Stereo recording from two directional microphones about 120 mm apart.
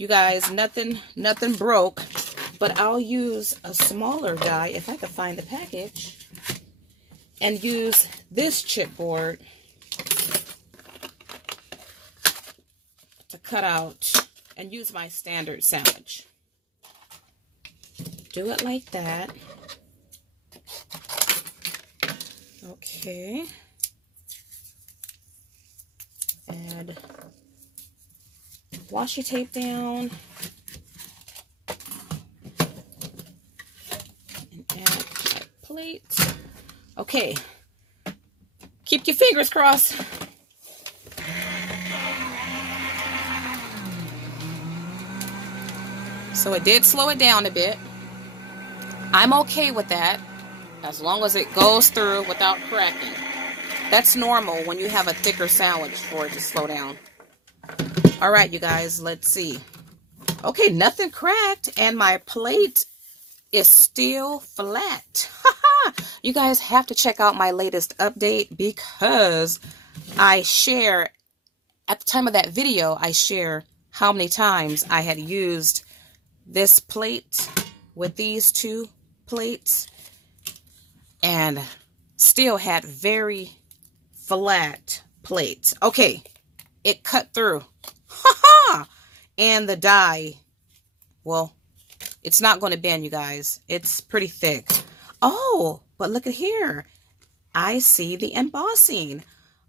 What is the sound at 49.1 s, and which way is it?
Speech, 25° right (ahead or behind).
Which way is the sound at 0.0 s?
40° right (ahead or behind).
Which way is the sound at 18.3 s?
55° right (ahead or behind).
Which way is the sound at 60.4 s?
25° right (ahead or behind).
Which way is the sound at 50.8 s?
35° right (ahead or behind).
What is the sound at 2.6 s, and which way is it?
Speech, 50° right (ahead or behind).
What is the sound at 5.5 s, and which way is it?
Speech, 55° right (ahead or behind).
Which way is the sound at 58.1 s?
25° right (ahead or behind).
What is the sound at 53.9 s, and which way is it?
Speech, 25° right (ahead or behind).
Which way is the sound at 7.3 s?
60° right (ahead or behind).